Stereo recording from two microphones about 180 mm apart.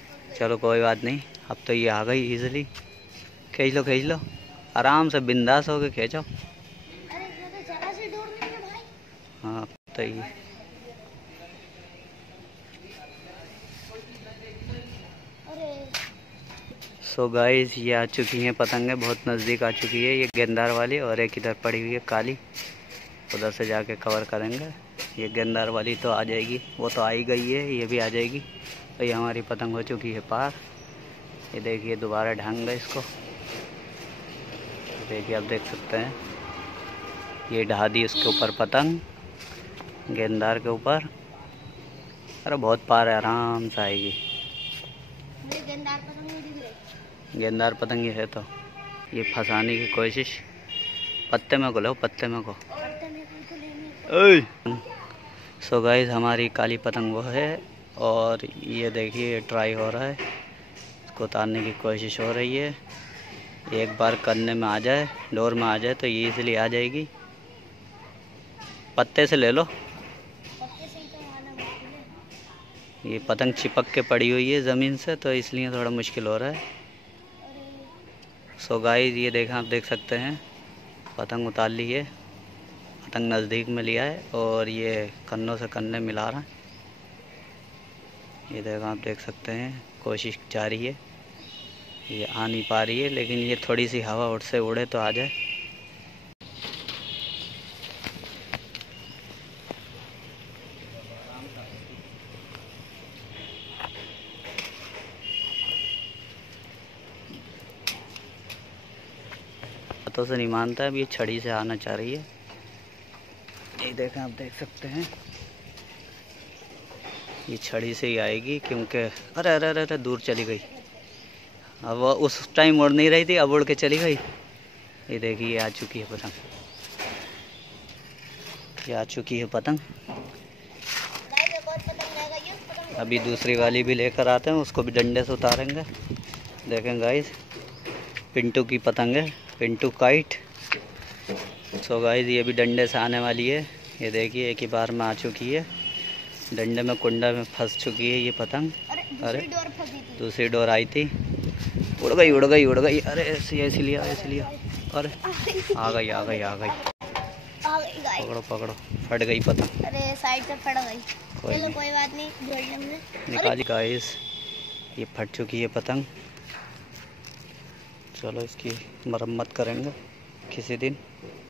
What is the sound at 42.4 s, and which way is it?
Speech, 15° left (ahead or behind).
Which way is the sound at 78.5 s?
Centre (ahead or behind).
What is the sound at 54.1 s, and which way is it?
Speech, centre (ahead or behind).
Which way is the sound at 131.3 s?
50° left (ahead or behind).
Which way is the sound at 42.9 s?
10° left (ahead or behind).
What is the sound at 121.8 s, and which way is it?
Speech, centre (ahead or behind).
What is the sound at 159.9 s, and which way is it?
Speech, 15° right (ahead or behind).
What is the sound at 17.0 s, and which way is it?
Speech, 10° left (ahead or behind).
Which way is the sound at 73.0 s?
Centre (ahead or behind).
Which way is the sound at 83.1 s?
Centre (ahead or behind).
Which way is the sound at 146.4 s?
10° left (ahead or behind).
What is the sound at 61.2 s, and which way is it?
Speech, 5° right (ahead or behind).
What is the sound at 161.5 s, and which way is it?
Speech, 30° left (ahead or behind).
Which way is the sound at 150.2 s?
Centre (ahead or behind).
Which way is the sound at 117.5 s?
Centre (ahead or behind).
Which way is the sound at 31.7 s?
5° left (ahead or behind).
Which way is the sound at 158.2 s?
Centre (ahead or behind).